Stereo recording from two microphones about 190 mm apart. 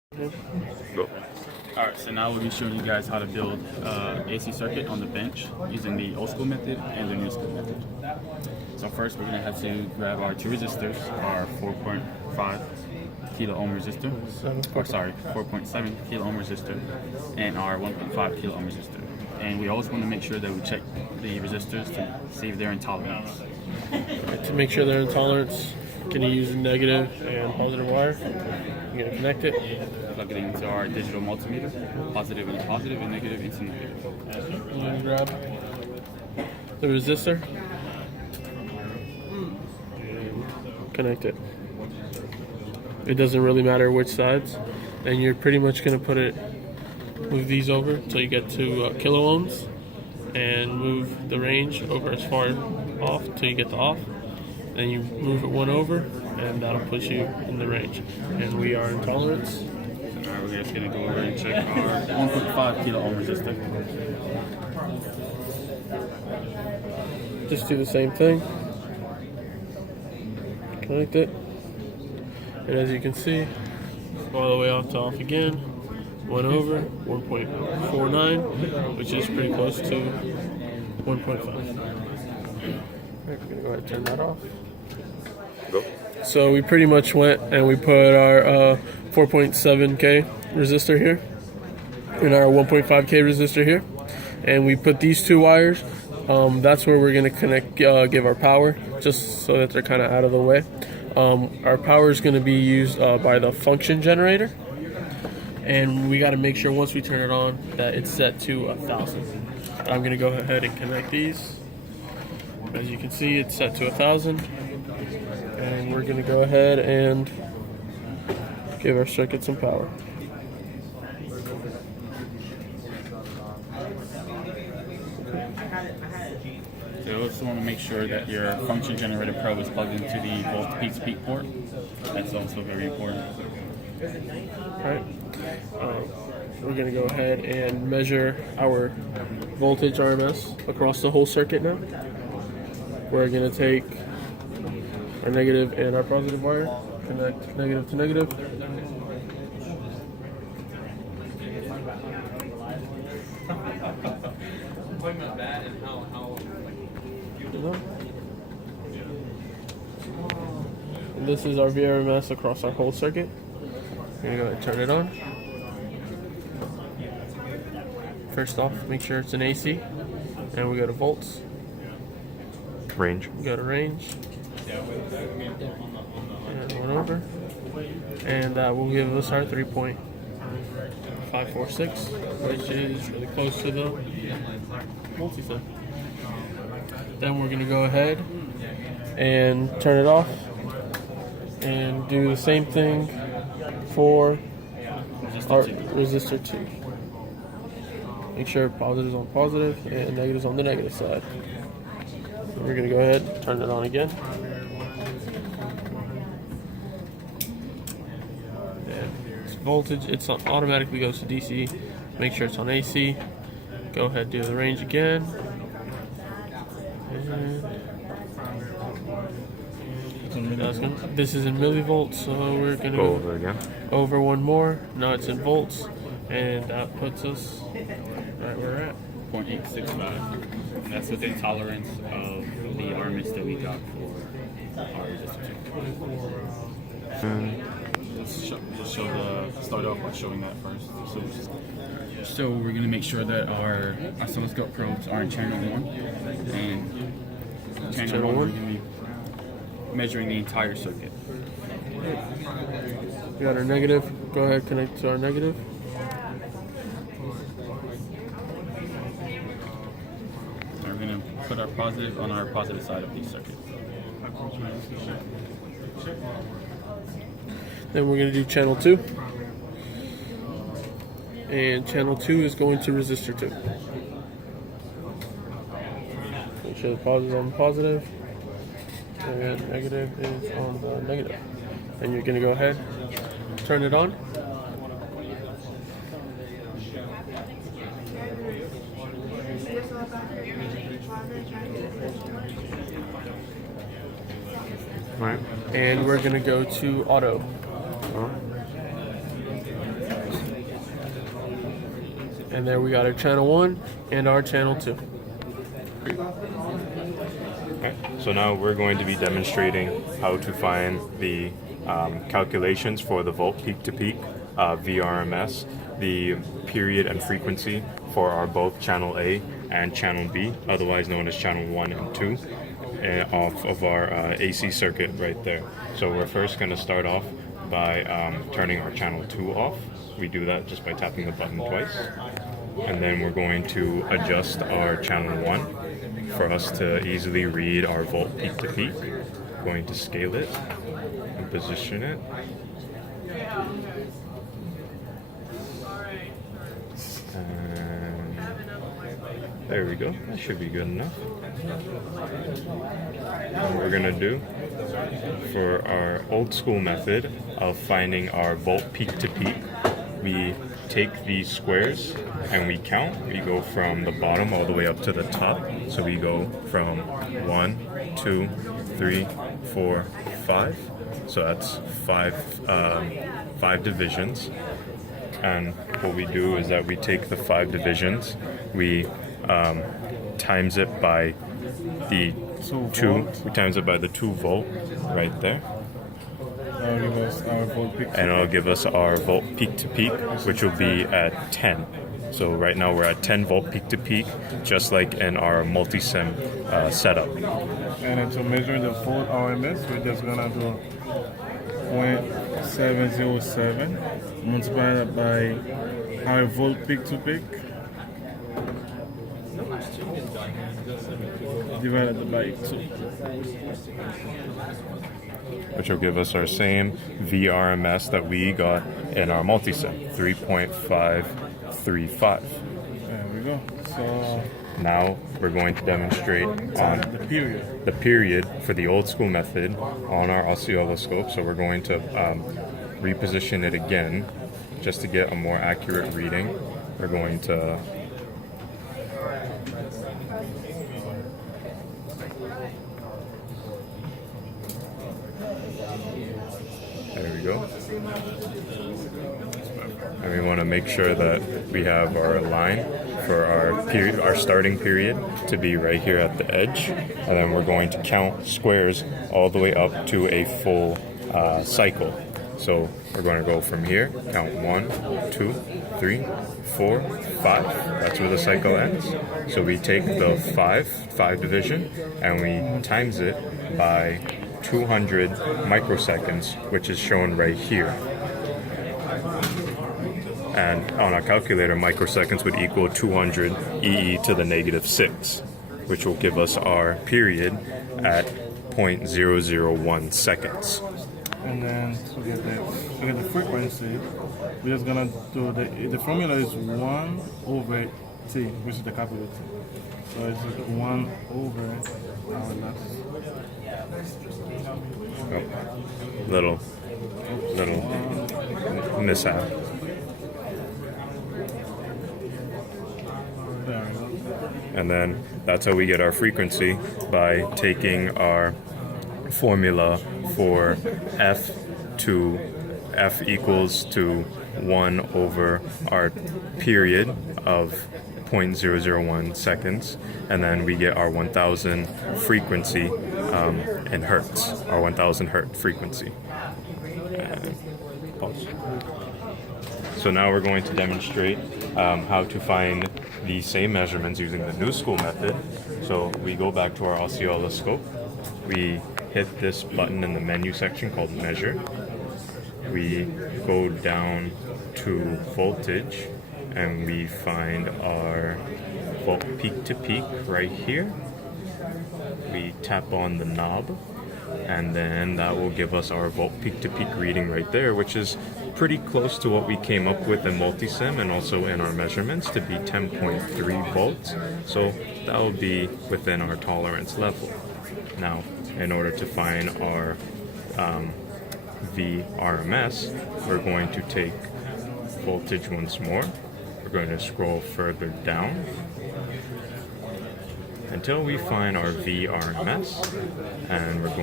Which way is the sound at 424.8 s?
50° left (ahead or behind).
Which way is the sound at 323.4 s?
90° left.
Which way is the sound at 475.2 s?
60° left (ahead or behind).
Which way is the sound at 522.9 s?
60° left (ahead or behind).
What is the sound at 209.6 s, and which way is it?
Speech, 65° right (ahead or behind).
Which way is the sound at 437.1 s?
55° left (ahead or behind).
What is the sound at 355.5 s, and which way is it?
Speech, 55° left (ahead or behind).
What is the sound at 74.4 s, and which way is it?
Speech, 45° right (ahead or behind).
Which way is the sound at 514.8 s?
50° left (ahead or behind).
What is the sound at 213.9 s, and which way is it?
Speech, 70° right (ahead or behind).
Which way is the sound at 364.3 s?
60° left (ahead or behind).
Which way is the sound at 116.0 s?
60° right (ahead or behind).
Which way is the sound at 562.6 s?
60° left (ahead or behind).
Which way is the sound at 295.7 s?
70° right (ahead or behind).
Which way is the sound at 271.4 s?
75° right (ahead or behind).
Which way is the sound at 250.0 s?
70° right (ahead or behind).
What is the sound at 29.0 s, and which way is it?
Speech, 80° right.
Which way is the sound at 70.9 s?
55° right (ahead or behind).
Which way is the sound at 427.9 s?
55° left (ahead or behind).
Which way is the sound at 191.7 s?
60° right (ahead or behind).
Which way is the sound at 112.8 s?
50° right (ahead or behind).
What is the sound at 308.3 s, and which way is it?
Speech, 30° left (ahead or behind).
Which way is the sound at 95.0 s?
60° right (ahead or behind).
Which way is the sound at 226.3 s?
60° right (ahead or behind).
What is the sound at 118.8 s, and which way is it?
Speech, 60° right (ahead or behind).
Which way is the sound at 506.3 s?
55° left (ahead or behind).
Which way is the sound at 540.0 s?
55° left (ahead or behind).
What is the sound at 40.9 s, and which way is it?
Speech, 55° right (ahead or behind).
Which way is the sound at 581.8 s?
60° left (ahead or behind).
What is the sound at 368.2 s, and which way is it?
Speech, 65° left (ahead or behind).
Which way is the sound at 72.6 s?
65° right (ahead or behind).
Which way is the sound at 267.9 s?
75° right (ahead or behind).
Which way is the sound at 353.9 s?
55° left (ahead or behind).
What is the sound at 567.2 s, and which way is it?
Speech, 65° left (ahead or behind).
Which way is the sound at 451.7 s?
55° left (ahead or behind).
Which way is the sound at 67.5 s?
55° right (ahead or behind).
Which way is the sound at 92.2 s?
55° right (ahead or behind).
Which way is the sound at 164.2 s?
65° right (ahead or behind).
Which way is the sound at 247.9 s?
60° right (ahead or behind).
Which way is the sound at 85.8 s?
65° right (ahead or behind).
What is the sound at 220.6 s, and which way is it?
Speech, 70° right (ahead or behind).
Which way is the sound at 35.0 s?
65° right (ahead or behind).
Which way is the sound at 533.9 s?
55° left (ahead or behind).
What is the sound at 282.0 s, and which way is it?
Speech, 60° right (ahead or behind).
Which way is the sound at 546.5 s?
35° left (ahead or behind).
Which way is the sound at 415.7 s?
35° left (ahead or behind).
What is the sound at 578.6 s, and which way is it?
Speech, 60° left (ahead or behind).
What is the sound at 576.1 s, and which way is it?
Speech, 65° left (ahead or behind).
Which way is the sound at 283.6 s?
75° right (ahead or behind).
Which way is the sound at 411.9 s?
45° left (ahead or behind).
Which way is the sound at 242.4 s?
75° right (ahead or behind).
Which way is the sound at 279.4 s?
55° right (ahead or behind).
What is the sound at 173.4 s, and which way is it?
Speech, 70° right (ahead or behind).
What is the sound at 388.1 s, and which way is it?
Speech, 50° left (ahead or behind).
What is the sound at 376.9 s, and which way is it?
Speech, 65° left (ahead or behind).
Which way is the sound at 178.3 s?
65° right (ahead or behind).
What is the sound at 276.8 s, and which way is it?
Speech, 55° right (ahead or behind).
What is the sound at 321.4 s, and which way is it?
Speech, 65° left (ahead or behind).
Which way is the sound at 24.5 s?
85° right.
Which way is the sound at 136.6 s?
50° right (ahead or behind).